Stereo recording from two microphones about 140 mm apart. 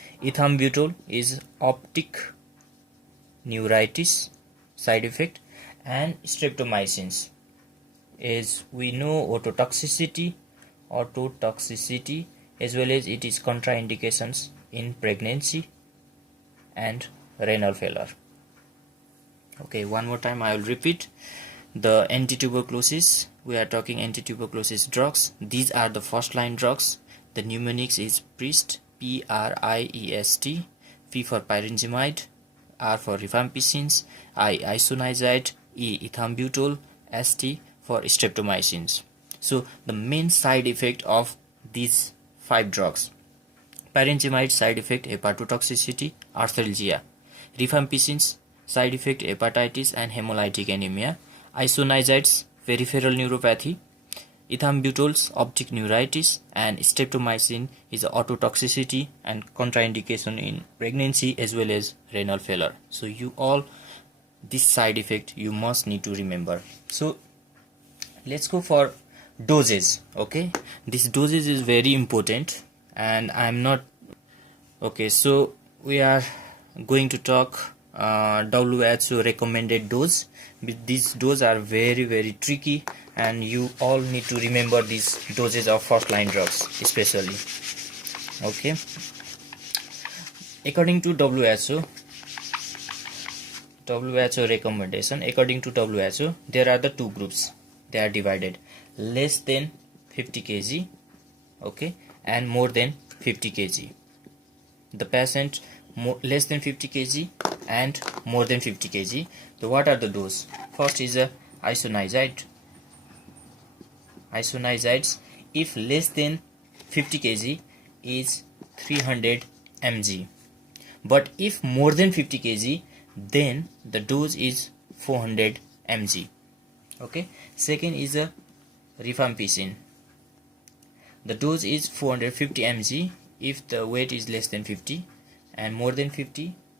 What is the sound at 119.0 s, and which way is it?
Speech, 90° right.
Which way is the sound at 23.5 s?
70° right (ahead or behind).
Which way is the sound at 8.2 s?
90° right.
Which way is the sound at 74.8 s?
65° right (ahead or behind).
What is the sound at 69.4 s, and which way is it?
Speech, 85° right.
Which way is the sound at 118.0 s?
90° right.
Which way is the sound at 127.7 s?
90° right.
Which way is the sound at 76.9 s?
70° right (ahead or behind).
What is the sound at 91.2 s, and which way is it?
Speech, 90° right.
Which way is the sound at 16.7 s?
90° right.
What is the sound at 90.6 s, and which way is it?
Speech, 90° right.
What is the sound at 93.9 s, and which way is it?
Speech, 90° right.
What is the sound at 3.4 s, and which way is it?
Speech, 90° right.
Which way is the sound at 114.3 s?
90° right.